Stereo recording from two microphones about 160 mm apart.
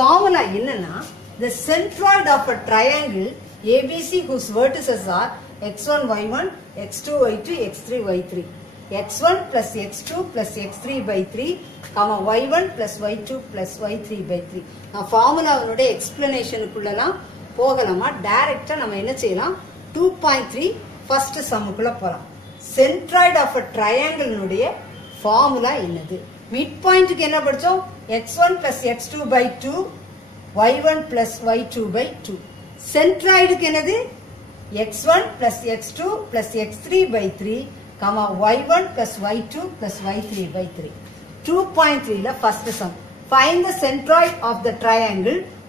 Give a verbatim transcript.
Formula என்னன்னா the centroid of a triangle A B C whose vertices are x one y one, x two y two, x three y three. x one plus x two plus x three by three, comma y one plus y two plus y three by three. Now formula உடைய explanation குள்ளலாம் போகலாமா டைரக்ட்டா நம்ம என்ன செய்யலாம் two point three first sum குள்ள போலாம். Centroid of a triangle உடைய formula என்னது? Midpoint க்கு என்ன படிச்சோம்? x one plus x two by two, y one plus y two by two. Centroid க்கு என்னது? x one plus x two plus x three by three, comma y one plus y two plus y three by three. two point three la first sum. Find the centroid of the triangle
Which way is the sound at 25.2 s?
25° left (ahead or behind).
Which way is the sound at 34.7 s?
25° left (ahead or behind).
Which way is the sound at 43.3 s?
15° left (ahead or behind).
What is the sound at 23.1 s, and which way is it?
A woman's voice, 20° left (ahead or behind).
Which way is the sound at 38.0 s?
25° left (ahead or behind).